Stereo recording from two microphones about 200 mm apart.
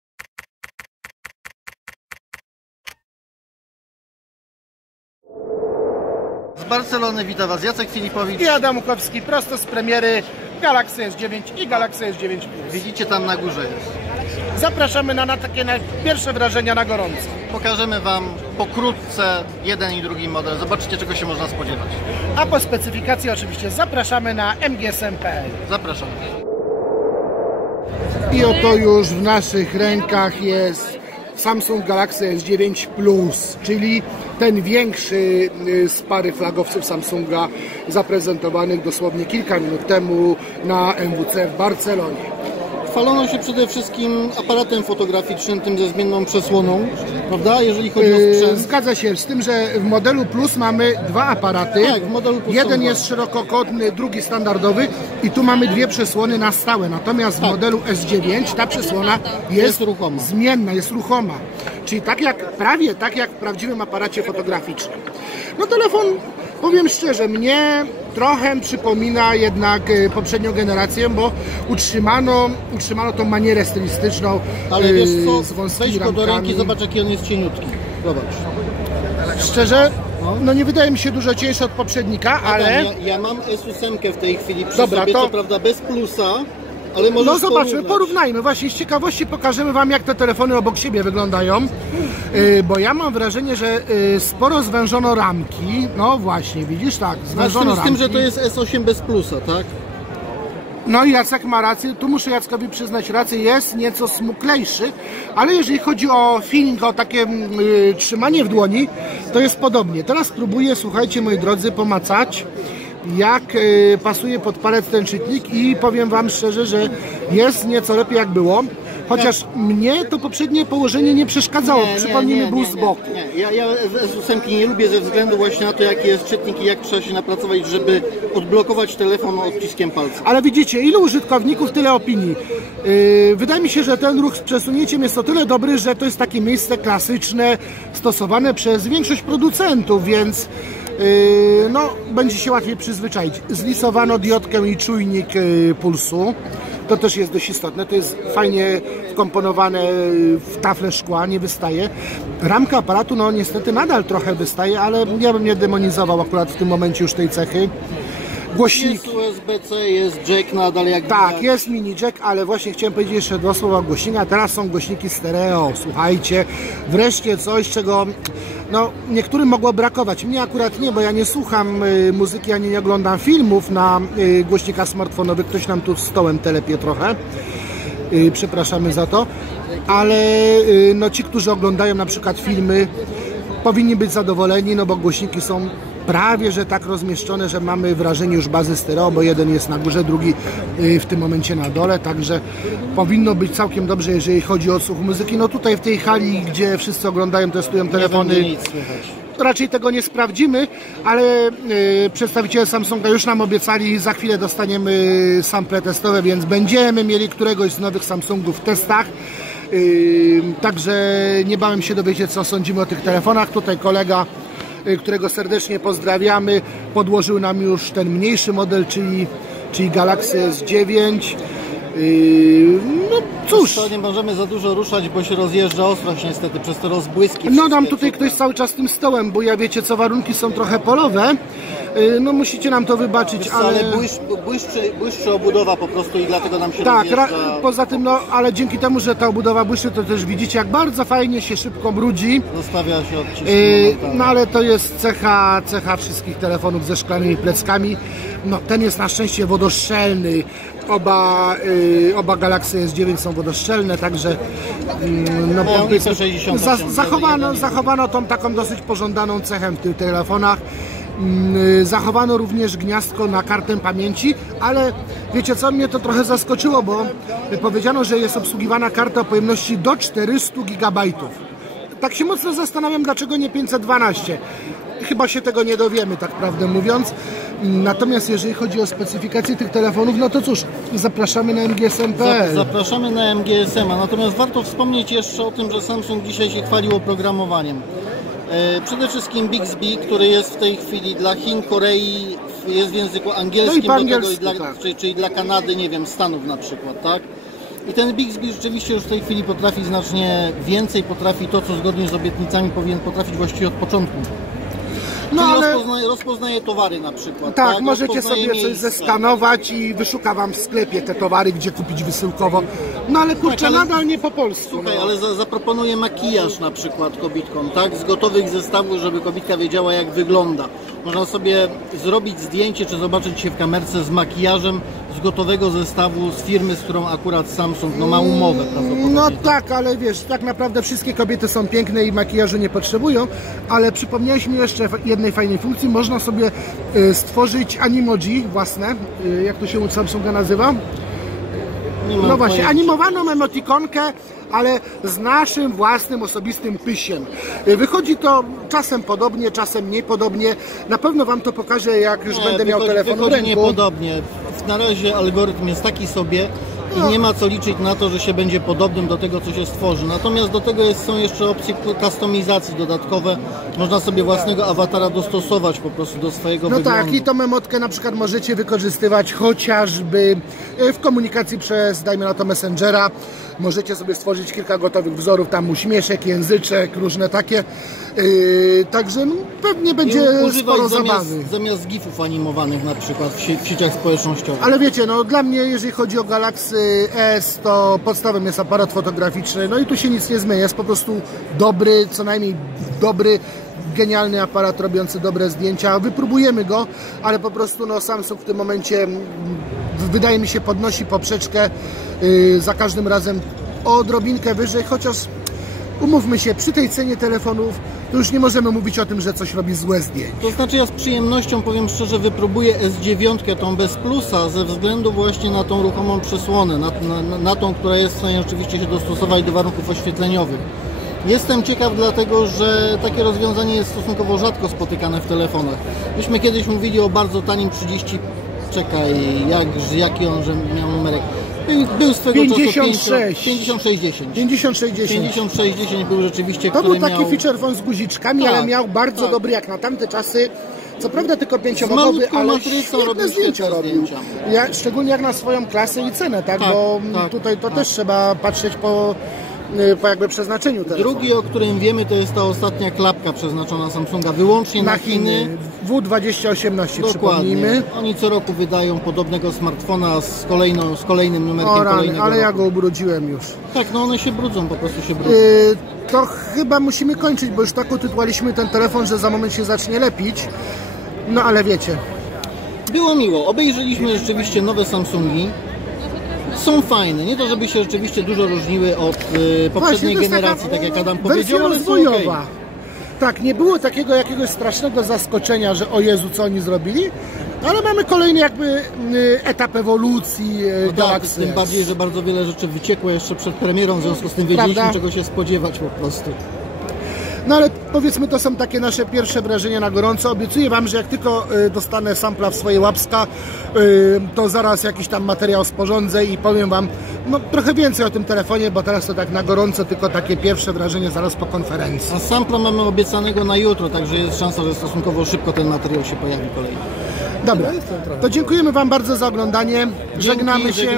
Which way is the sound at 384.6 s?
15° right (ahead or behind).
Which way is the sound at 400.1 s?
20° right (ahead or behind).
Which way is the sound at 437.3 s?
15° right (ahead or behind).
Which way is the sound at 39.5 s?
5° right (ahead or behind).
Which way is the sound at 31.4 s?
10° right (ahead or behind).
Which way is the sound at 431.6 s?
25° left (ahead or behind).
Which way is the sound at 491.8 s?
30° left (ahead or behind).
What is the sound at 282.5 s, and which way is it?
Speech, 30° left (ahead or behind).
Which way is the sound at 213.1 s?
10° right (ahead or behind).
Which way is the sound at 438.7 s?
15° right (ahead or behind).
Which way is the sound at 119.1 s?
10° right (ahead or behind).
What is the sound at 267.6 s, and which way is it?
Speech, 10° right (ahead or behind).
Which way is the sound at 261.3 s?
15° right (ahead or behind).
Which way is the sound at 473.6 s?
30° left (ahead or behind).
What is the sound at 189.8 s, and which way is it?
A man's voice, 10° right (ahead or behind).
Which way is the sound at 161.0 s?
15° right (ahead or behind).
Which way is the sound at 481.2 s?
15° right (ahead or behind).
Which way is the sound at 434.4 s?
15° right (ahead or behind).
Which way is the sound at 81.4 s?
5° right (ahead or behind).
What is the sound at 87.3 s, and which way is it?
Speech, 10° right (ahead or behind).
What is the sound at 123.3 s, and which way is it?
Speech, 35° left (ahead or behind).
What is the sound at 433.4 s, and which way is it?
Speech, 25° left (ahead or behind).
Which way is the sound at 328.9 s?
15° right (ahead or behind).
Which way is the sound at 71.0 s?
5° right (ahead or behind).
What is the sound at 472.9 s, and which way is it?
Speech, 30° left (ahead or behind).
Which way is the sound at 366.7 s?
20° right (ahead or behind).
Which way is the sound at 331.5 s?
15° right (ahead or behind).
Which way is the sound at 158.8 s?
30° left (ahead or behind).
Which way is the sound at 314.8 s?
30° left (ahead or behind).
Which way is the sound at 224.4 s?
30° left (ahead or behind).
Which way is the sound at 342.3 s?
5° right (ahead or behind).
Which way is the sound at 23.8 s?
5° left (ahead or behind).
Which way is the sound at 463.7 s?
30° left (ahead or behind).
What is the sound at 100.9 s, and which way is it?
Speech, 10° right (ahead or behind).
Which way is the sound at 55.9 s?
5° right (ahead or behind).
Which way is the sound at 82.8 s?
30° left (ahead or behind).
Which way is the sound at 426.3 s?
25° left (ahead or behind).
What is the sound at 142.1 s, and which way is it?
Speech, 15° right (ahead or behind).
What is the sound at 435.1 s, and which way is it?
Speech, 25° left (ahead or behind).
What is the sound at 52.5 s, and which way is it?
Speech, 5° right (ahead or behind).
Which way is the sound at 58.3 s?
Centre (ahead or behind).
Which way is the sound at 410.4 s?
30° left (ahead or behind).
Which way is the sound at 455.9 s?
10° right (ahead or behind).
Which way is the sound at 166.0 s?
10° right (ahead or behind).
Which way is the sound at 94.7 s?
10° right (ahead or behind).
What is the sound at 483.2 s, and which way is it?
Speech, 10° right (ahead or behind).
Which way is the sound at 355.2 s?
30° left (ahead or behind).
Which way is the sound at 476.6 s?
25° left (ahead or behind).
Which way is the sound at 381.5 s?
30° left (ahead or behind).